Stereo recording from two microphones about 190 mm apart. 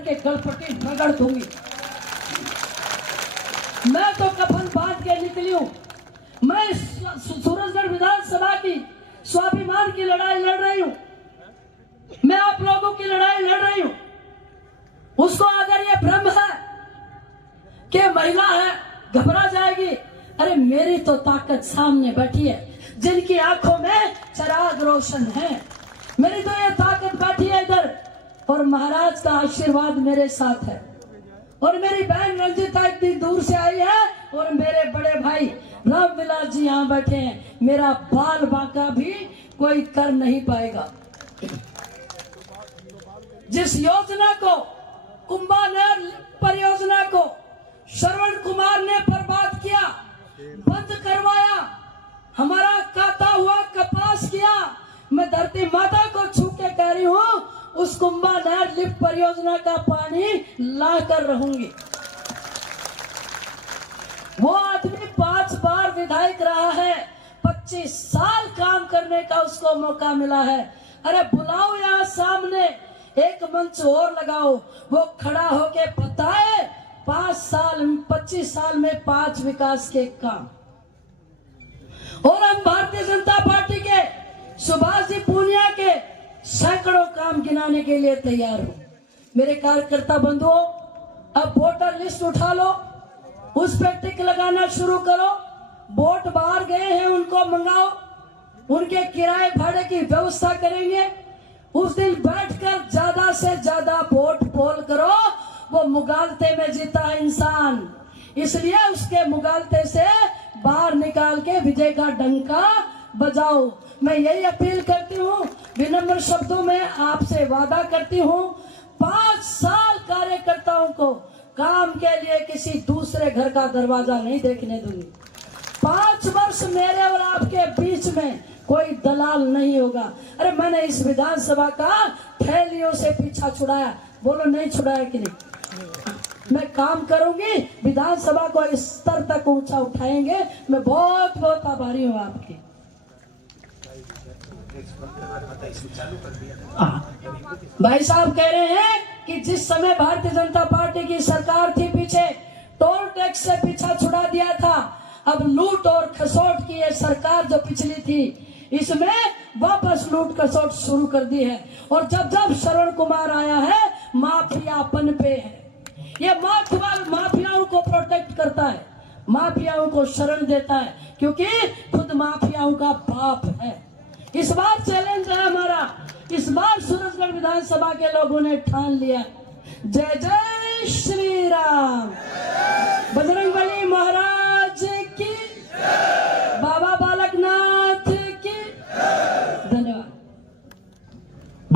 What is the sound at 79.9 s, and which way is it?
A man's voice, 40° left (ahead or behind).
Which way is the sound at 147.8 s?
40° left (ahead or behind).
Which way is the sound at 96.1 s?
40° left (ahead or behind).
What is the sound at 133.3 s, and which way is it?
Speech, 40° left (ahead or behind).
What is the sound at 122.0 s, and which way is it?
Speech, 40° left (ahead or behind).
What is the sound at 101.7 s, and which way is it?
Speech, 40° left (ahead or behind).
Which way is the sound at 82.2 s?
40° left (ahead or behind).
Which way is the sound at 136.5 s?
40° left (ahead or behind).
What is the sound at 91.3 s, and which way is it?
A man's voice, 40° left (ahead or behind).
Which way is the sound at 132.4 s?
40° left (ahead or behind).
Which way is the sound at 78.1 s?
40° left (ahead or behind).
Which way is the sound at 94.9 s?
40° left (ahead or behind).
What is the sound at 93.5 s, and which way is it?
A man's voice, 35° left (ahead or behind).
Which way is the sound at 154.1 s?
40° left (ahead or behind).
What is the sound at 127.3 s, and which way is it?
Speech, 40° left (ahead or behind).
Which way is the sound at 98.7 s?
40° left (ahead or behind).